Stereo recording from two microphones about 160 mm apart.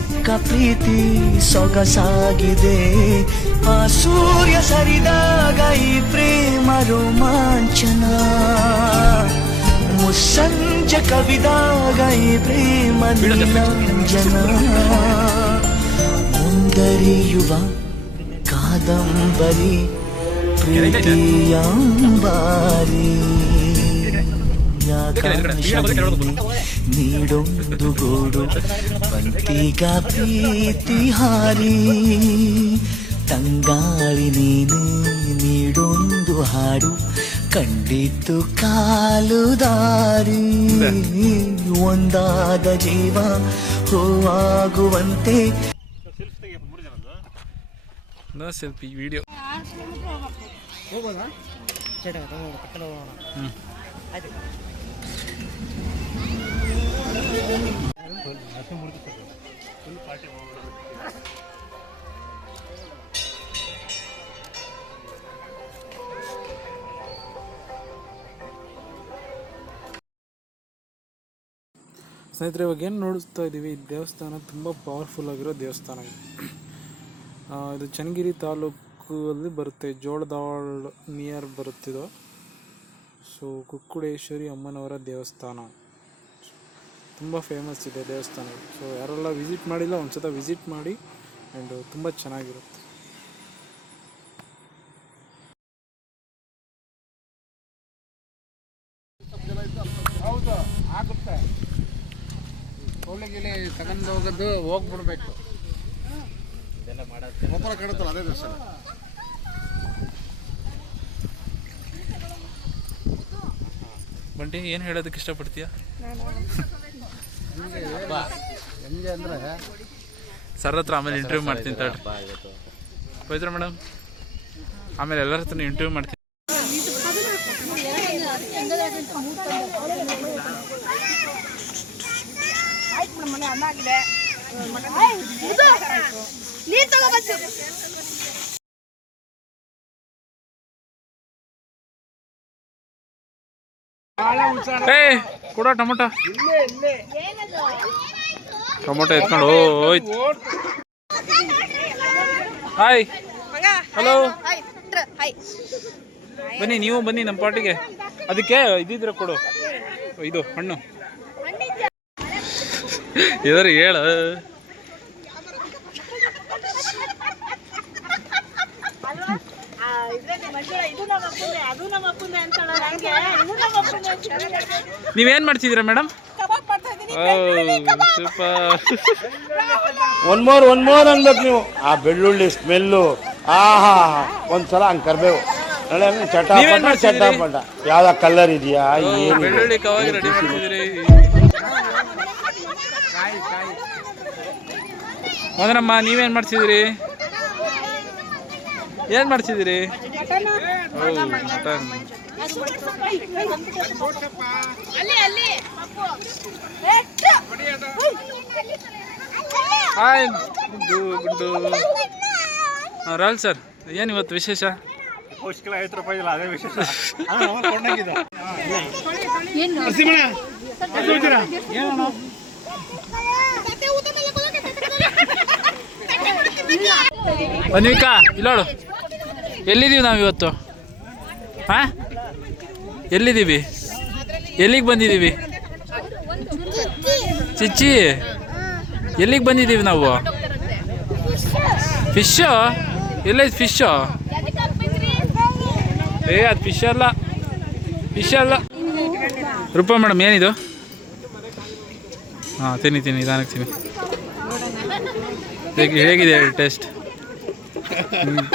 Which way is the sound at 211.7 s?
40° right (ahead or behind).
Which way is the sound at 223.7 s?
40° right (ahead or behind).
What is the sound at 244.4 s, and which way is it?
Vehicle, 40° right (ahead or behind).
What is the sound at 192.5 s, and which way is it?
Chatter, 35° left (ahead or behind).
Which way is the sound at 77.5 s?
5° right (ahead or behind).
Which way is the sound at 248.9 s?
25° right (ahead or behind).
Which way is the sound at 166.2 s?
50° left (ahead or behind).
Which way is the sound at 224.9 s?
60° right (ahead or behind).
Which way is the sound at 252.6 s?
Centre (ahead or behind).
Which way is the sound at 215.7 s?
5° right (ahead or behind).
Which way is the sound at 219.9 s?
90° right.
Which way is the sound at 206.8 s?
45° left (ahead or behind).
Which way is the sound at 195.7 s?
5° right (ahead or behind).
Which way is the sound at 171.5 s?
35° right (ahead or behind).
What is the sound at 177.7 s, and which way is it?
Speech, 30° right (ahead or behind).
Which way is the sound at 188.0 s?
Centre (ahead or behind).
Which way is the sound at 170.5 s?
45° right (ahead or behind).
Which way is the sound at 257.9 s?
90° right.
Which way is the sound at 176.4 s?
30° right (ahead or behind).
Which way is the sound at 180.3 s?
Centre (ahead or behind).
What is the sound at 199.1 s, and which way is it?
A man's voice, 5° right (ahead or behind).